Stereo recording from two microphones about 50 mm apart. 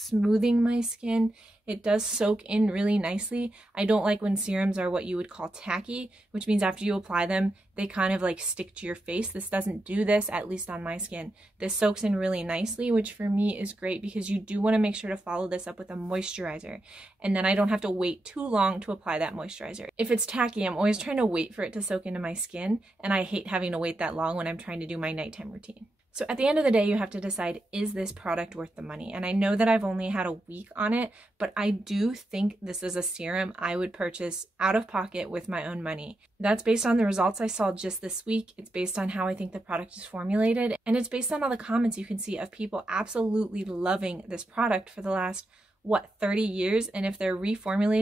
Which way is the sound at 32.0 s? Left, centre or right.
Centre.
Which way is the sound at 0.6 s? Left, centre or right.
Centre.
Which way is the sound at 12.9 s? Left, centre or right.
Right.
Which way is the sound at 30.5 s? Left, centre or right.
Right.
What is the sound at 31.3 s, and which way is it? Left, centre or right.
Speech, centre.